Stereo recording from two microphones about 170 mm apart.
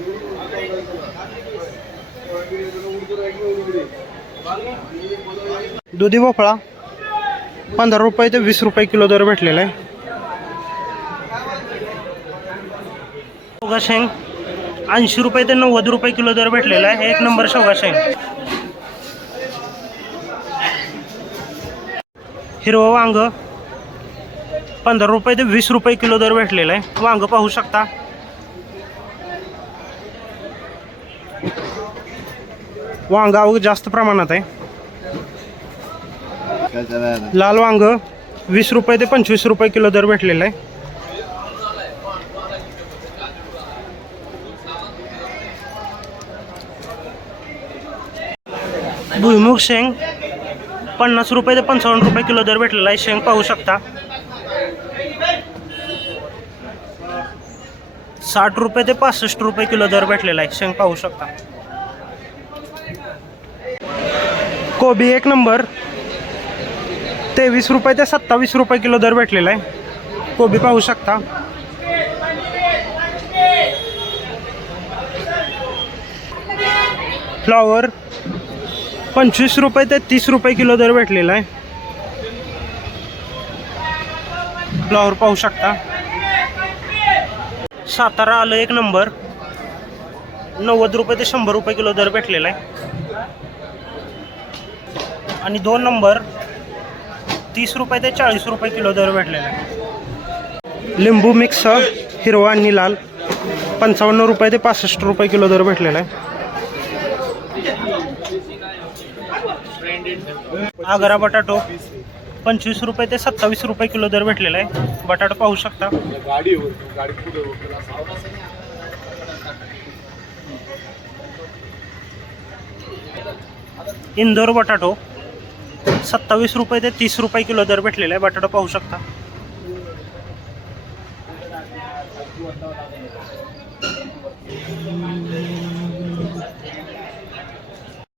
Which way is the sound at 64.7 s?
15° left (ahead or behind).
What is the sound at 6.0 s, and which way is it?
Speech, 15° left (ahead or behind).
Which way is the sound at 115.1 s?
Centre (ahead or behind).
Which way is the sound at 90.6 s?
Centre (ahead or behind).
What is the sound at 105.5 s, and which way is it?
Speech, 10° left (ahead or behind).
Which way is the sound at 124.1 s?
5° left (ahead or behind).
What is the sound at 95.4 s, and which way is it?
Speech, 5° right (ahead or behind).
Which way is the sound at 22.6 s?
5° left (ahead or behind).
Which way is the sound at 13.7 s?
5° left (ahead or behind).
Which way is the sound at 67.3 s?
20° left (ahead or behind).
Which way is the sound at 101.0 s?
5° left (ahead or behind).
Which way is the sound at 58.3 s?
Centre (ahead or behind).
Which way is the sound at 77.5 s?
10° left (ahead or behind).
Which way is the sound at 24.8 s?
5° left (ahead or behind).